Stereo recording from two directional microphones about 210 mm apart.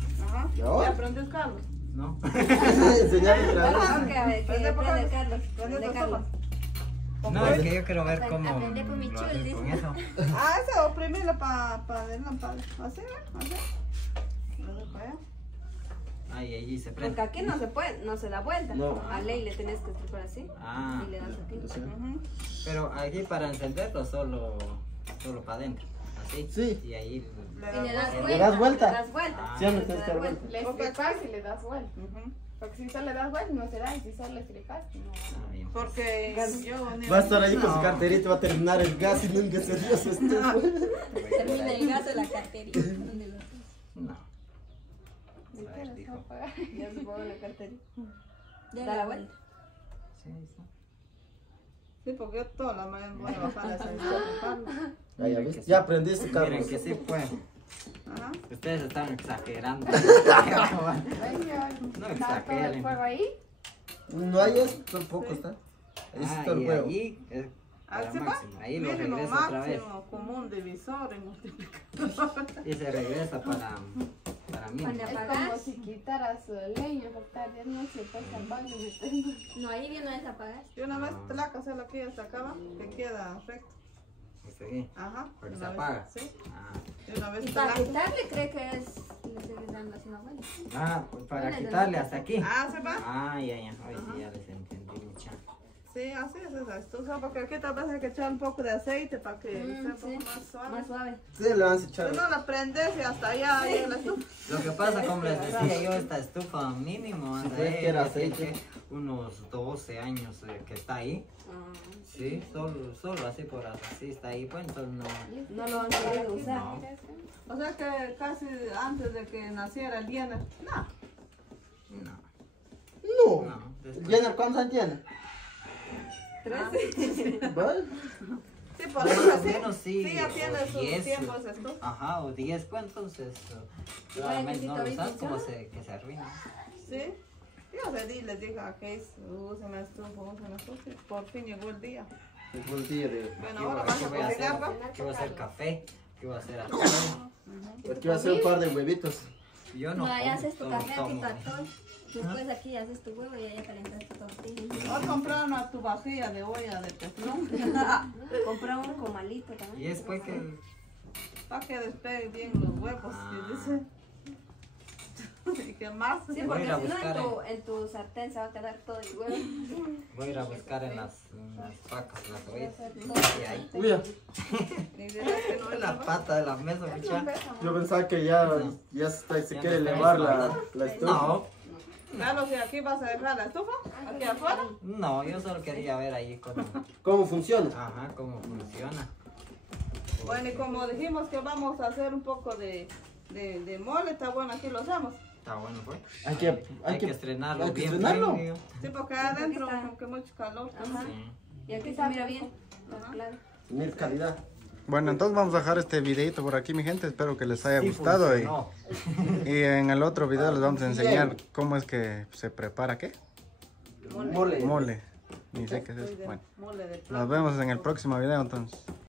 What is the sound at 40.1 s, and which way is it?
Speech, 5° right (ahead or behind).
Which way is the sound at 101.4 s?
15° right (ahead or behind).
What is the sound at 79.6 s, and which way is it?
A woman's voice, 25° right (ahead or behind).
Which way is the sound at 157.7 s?
15° right (ahead or behind).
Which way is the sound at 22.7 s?
Centre (ahead or behind).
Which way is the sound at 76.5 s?
Centre (ahead or behind).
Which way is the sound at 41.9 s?
20° right (ahead or behind).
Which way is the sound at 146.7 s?
25° right (ahead or behind).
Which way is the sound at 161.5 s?
10° right (ahead or behind).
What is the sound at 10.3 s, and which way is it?
Speech, 15° right (ahead or behind).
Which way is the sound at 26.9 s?
Centre (ahead or behind).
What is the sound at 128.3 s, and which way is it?
A woman's voice, 10° right (ahead or behind).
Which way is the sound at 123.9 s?
5° right (ahead or behind).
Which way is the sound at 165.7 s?
10° right (ahead or behind).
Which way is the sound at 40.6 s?
20° right (ahead or behind).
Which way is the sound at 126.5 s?
Centre (ahead or behind).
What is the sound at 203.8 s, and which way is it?
Speech, 20° right (ahead or behind).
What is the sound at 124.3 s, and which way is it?
A man's voice, 20° right (ahead or behind).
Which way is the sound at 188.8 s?
5° right (ahead or behind).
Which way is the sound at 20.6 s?
Centre (ahead or behind).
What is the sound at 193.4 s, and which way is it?
Speech, 10° right (ahead or behind).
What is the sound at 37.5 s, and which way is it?
Speech, centre (ahead or behind).